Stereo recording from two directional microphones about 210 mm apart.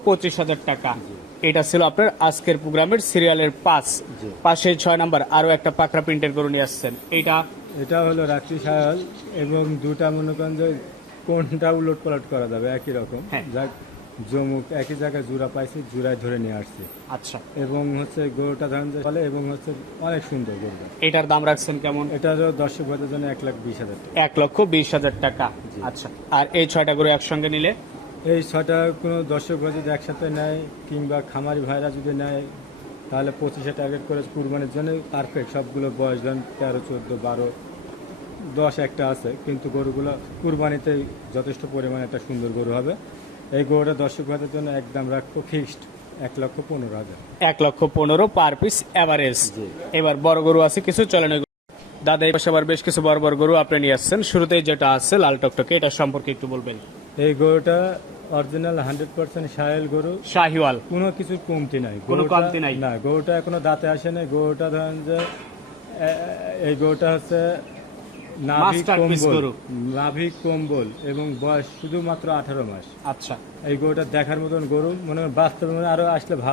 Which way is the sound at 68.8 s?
25° right (ahead or behind).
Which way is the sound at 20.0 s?
50° left (ahead or behind).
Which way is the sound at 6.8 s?
25° right (ahead or behind).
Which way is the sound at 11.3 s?
50° left (ahead or behind).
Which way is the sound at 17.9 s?
50° left (ahead or behind).